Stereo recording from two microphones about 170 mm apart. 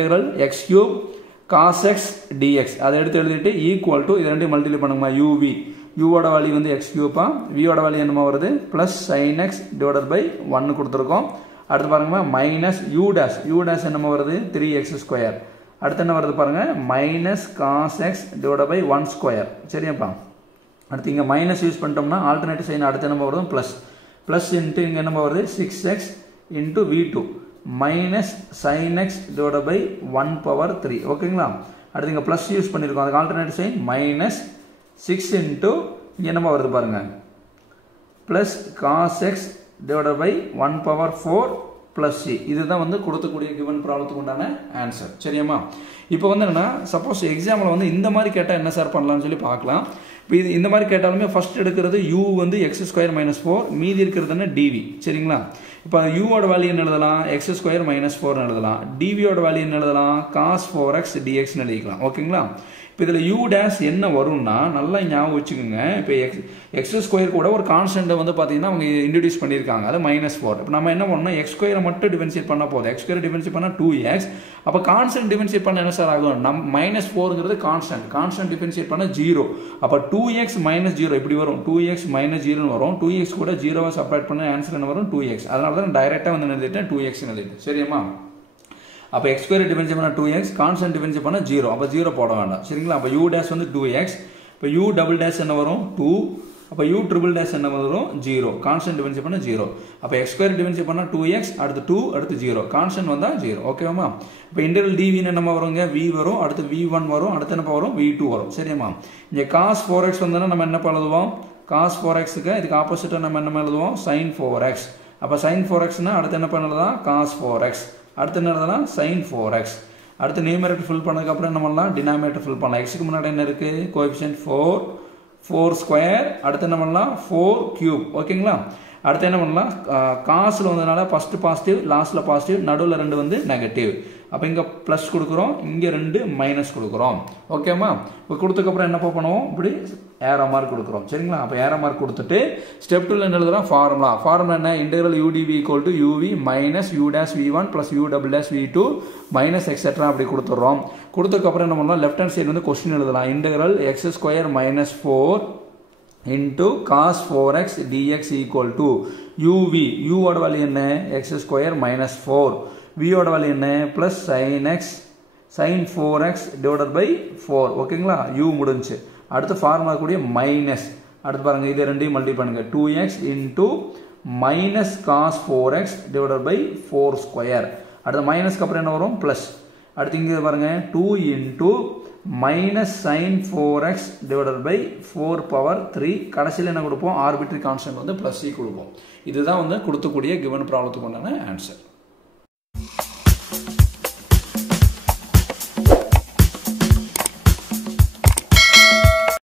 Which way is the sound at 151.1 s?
35° right (ahead or behind).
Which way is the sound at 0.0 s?
35° right (ahead or behind).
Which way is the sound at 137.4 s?
25° right (ahead or behind).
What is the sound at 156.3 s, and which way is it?
Speech, 25° right (ahead or behind).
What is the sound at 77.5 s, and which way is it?
Speech, 20° right (ahead or behind).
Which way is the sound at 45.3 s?
30° right (ahead or behind).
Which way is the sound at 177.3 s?
20° right (ahead or behind).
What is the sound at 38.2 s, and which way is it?
A man's voice, 15° right (ahead or behind).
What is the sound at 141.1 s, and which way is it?
Speech, 25° right (ahead or behind).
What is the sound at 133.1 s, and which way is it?
Speech, 40° right (ahead or behind).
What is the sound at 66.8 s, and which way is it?
Speech, 35° right (ahead or behind).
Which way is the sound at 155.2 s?
30° right (ahead or behind).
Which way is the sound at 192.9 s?
Centre (ahead or behind).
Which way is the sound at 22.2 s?
15° right (ahead or behind).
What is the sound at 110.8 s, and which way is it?
Speech, 40° right (ahead or behind).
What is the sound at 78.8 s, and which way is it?
A man's voice, 35° right (ahead or behind).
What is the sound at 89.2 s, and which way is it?
Speech, 35° right (ahead or behind).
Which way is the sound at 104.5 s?
40° right (ahead or behind).